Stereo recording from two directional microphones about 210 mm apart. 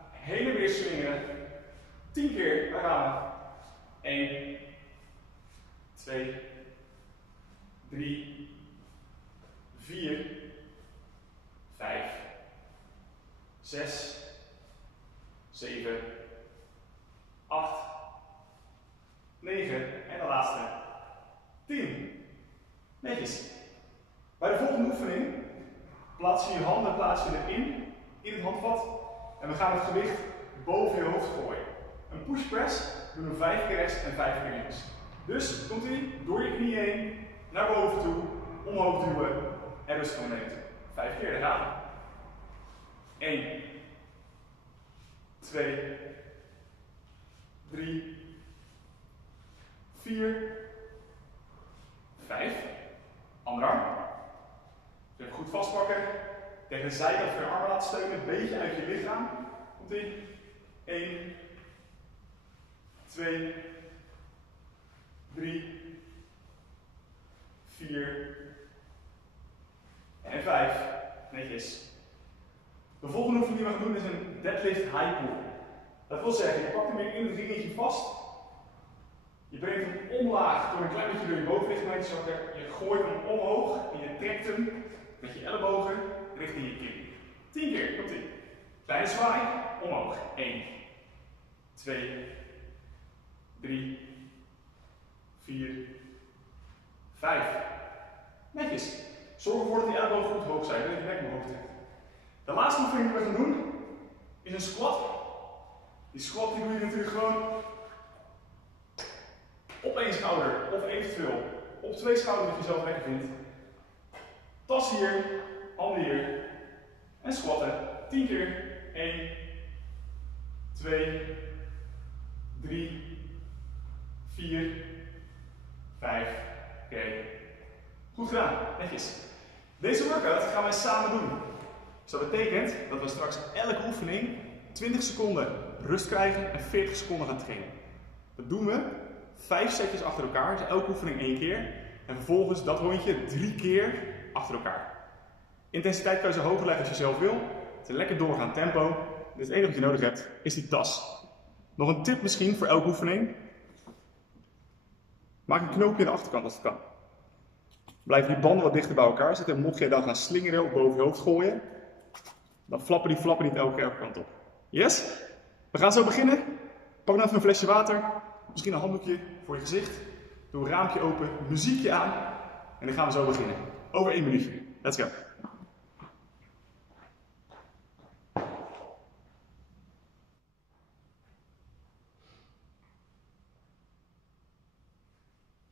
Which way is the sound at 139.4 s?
15° left (ahead or behind).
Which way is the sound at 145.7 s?
15° left (ahead or behind).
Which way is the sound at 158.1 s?
15° left (ahead or behind).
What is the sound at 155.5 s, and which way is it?
A man's voice, 15° left (ahead or behind).